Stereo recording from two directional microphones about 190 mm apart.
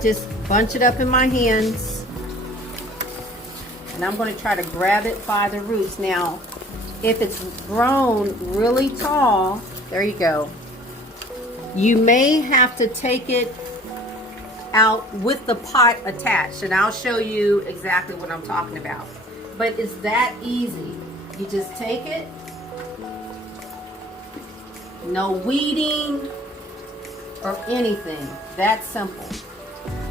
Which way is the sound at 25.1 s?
5° left (ahead or behind).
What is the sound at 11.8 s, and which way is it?
A woman's voice, 40° left (ahead or behind).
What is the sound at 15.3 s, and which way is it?
A woman's voice, 15° left (ahead or behind).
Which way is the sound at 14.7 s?
15° left (ahead or behind).